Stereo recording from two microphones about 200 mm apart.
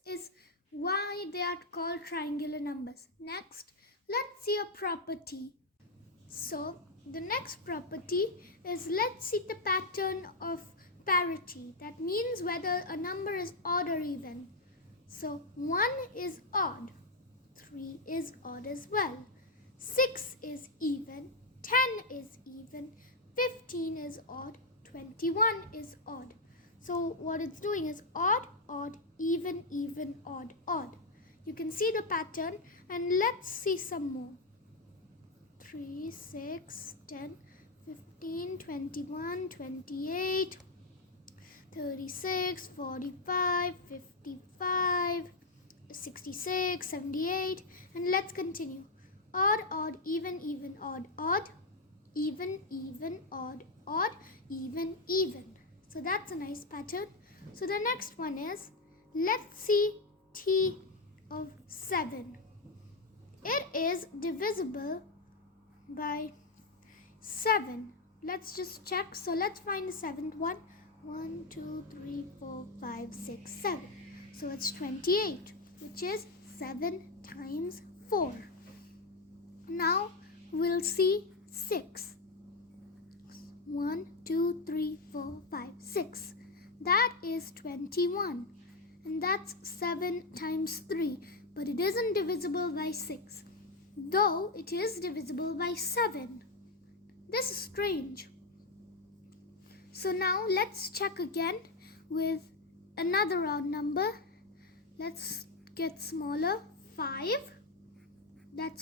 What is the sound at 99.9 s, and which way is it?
Child singing, 50° left (ahead or behind).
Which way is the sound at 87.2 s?
50° left (ahead or behind).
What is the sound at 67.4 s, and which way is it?
A woman's voice, 45° left (ahead or behind).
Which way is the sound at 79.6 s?
50° left (ahead or behind).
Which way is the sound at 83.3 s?
45° left (ahead or behind).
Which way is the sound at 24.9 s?
45° left (ahead or behind).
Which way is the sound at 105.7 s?
50° left (ahead or behind).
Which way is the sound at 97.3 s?
50° left (ahead or behind).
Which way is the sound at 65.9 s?
45° left (ahead or behind).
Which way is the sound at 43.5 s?
45° left (ahead or behind).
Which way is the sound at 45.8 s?
45° left (ahead or behind).